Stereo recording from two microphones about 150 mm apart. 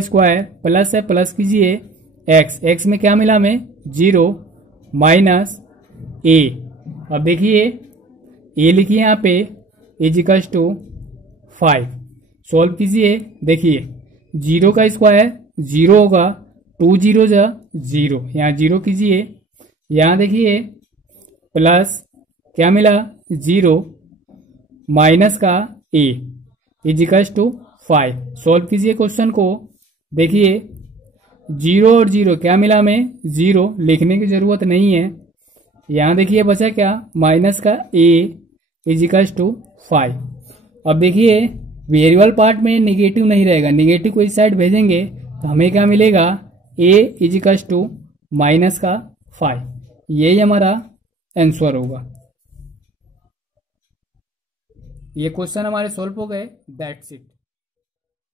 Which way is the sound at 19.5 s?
55° right (ahead or behind).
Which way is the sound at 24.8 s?
50° right (ahead or behind).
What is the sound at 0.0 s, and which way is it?
A man's voice, 60° right (ahead or behind).